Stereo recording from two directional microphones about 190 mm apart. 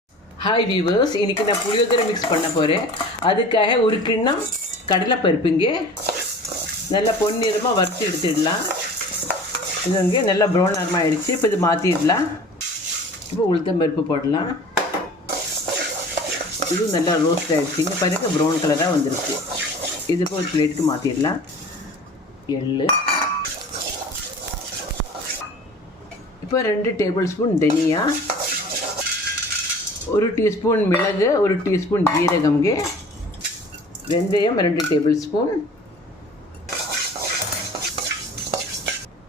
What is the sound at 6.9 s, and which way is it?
Speech, 20° left (ahead or behind).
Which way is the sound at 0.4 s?
25° left (ahead or behind).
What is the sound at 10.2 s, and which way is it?
Speech, 15° left (ahead or behind).